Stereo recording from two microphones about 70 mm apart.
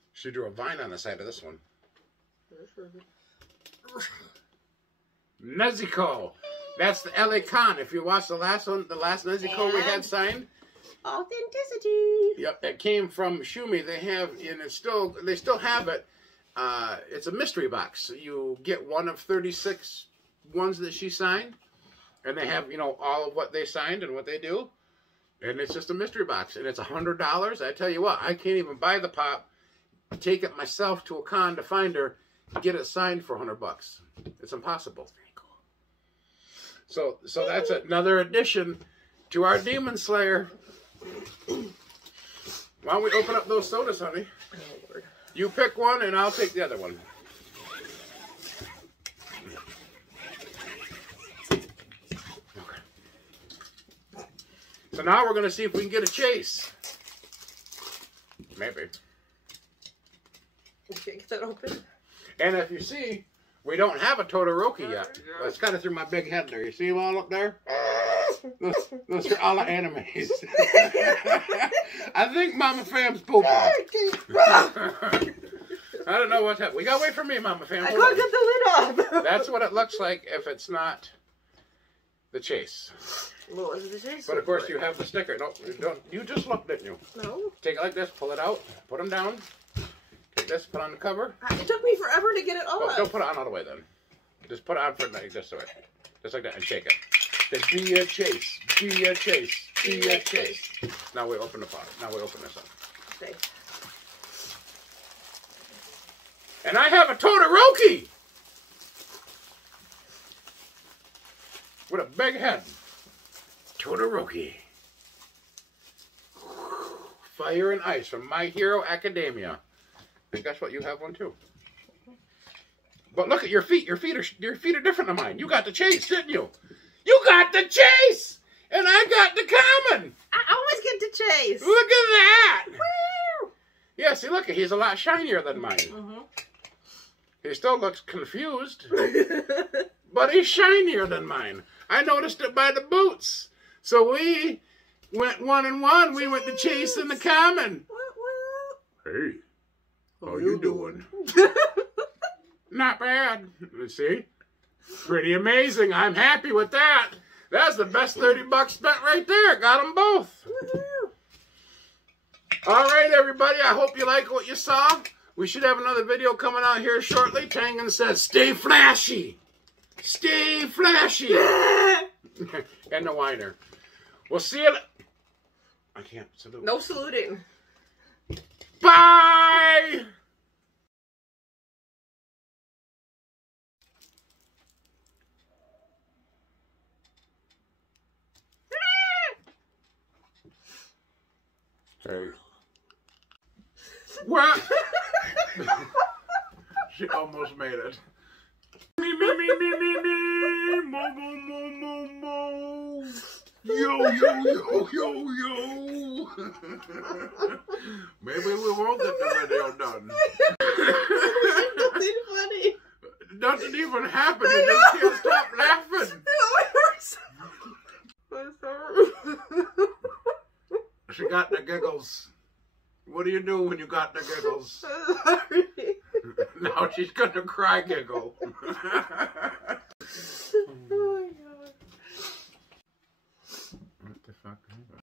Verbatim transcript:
Should do a vine on the side of this one. Nezuko. That's the L A Con. If you watched the last one, the last Nezuko and we had signed. Authenticity. Yep, that came from Shumi. They have, and it's still, they still have it. Uh, it's a mystery box. You get one of thirty-six ones that she signed, and they have, you know, all of what they signed and what they do, and it's just a mystery box, and it's a hundred dollars. I tell you what, I can't even buy the pop, take it myself to a con to find her, get it signed for a hundred bucks. It's impossible. Very cool. So, so that's another addition to our Demon Slayer. Why don't we open up those sodas, honey? Oh, Lord. You pick one, and I'll take the other one. Okay. So now we're going to see if we can get a chase. Maybe. You can't get that open. And if you see, we don't have a Todoroki yet. Well, it's kind of through my big head there. You see them all up there? Those, those are all the animes. I think Mama Fam's pooping. I don't know what's happening. We got away from me, Mama Fam. I can't get the lid off. That's what it looks like if it's not the chase. What was the chase? But of course, you have the sticker. No, you don't. You just looked, didn't you? No. Take it like this. Pull it out. Put them down. Take this. Put on the cover. It took me forever to get it off. Well, don't put it on all the way then. Just put it on for like this way, just like that, and shake it. Be a chase, be a chase, be a chase. Now we open the pot. Now we open this up. Okay. And I have a Todoroki with a big head. Todoroki. Fire and Ice from My Hero Academia. And guess what? You have one too. But look at your feet. Your feet are your feet are different than mine. You got the chase, didn't you? You got the chase, and I got the common. I always get the chase. Look at that. Woo! Yeah, see, look, he's a lot shinier than mine. Mm-hmm. He still looks confused, but he's shinier than mine. I noticed it by the boots. So we went one and one. We went to chase in the common. Hey, how you doing? Not bad. Let's see. Pretty amazing. I'm happy with that. That's the best thirty bucks spent right there. Got them both. All right, everybody. I hope you like what you saw. We should have another video coming out here shortly. Tangan says, stay flashy. Stay flashy. And the whiner. We'll see you. I can't salute. No saluting. Bye. Hey. What? She almost made it. Me, me, me, me, me, me. Mo, mo, mo, mo, mo. Yo, yo, yo, yo, yo. Maybe we won't get the video done. Nothing funny. Nothing even happened. I just can't stop laughing. I'm sorry. She got the giggles. What do you do when you got the giggles? Now she's gonna cry giggle. Oh my God. What the fuck?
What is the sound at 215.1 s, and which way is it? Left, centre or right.
Chuckle, left.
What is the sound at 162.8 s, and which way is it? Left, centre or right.
Speech, right.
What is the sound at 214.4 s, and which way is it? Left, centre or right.
Speech, left.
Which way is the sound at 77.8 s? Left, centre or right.
Left.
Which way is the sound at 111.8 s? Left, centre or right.
Centre.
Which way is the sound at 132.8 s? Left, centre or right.
Left.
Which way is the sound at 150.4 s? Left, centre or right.
Left.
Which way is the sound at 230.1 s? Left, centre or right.
Left.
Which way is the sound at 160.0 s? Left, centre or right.
Centre.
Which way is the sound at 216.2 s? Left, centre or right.
Left.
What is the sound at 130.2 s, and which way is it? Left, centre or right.
A woman's voice, left.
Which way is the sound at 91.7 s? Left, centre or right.
Left.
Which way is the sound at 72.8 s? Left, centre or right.
Centre.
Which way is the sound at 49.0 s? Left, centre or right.
Left.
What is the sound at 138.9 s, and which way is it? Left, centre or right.
Speech, left.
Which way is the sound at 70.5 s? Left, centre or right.
Left.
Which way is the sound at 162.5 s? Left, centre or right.
Right.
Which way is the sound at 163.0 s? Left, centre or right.
Right.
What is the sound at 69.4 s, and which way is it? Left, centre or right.
Speech, centre.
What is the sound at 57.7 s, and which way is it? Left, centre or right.
Crumpling, left.